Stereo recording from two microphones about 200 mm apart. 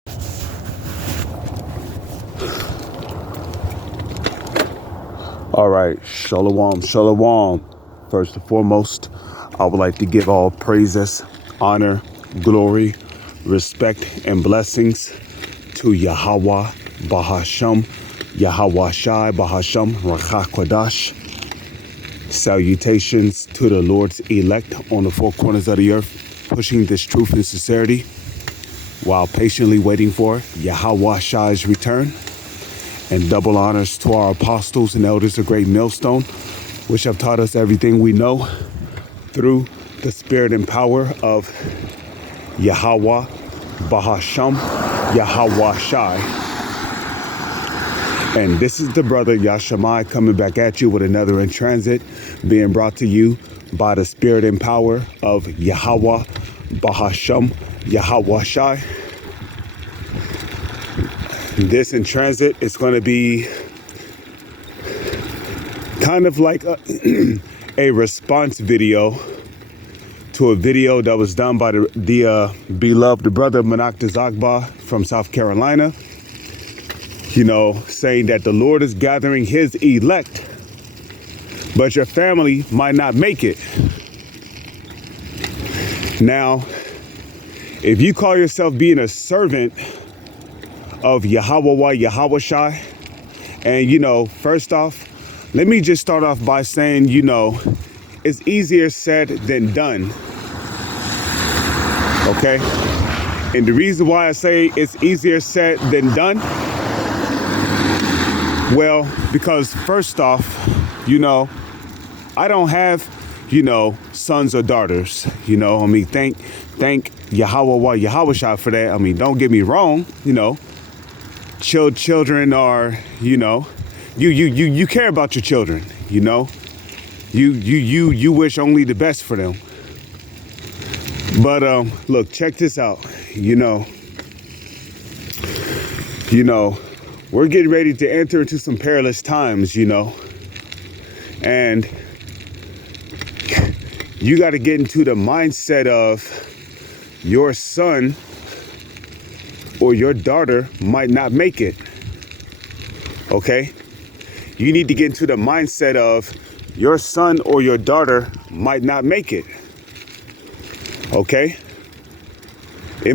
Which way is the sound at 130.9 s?
55° right (ahead or behind).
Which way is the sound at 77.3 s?
40° left (ahead or behind).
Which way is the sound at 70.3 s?
40° left (ahead or behind).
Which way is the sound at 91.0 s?
35° left (ahead or behind).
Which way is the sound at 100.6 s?
10° left (ahead or behind).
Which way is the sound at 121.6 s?
40° left (ahead or behind).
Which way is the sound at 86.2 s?
40° left (ahead or behind).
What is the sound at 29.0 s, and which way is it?
Speech, 35° left (ahead or behind).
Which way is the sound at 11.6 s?
30° left (ahead or behind).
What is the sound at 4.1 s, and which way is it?
Vehicle, 65° right (ahead or behind).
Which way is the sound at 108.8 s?
40° left (ahead or behind).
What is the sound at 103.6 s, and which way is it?
Speech, 45° left (ahead or behind).